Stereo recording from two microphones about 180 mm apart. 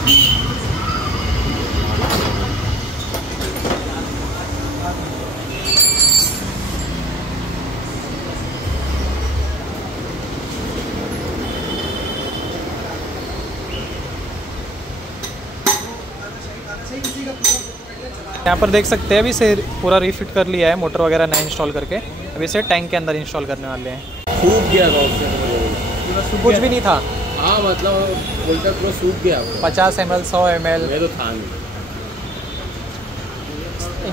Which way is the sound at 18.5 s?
Centre (ahead or behind).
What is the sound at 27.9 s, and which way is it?
Speech, 55° right (ahead or behind).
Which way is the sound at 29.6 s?
10° right (ahead or behind).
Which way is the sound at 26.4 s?
10° right (ahead or behind).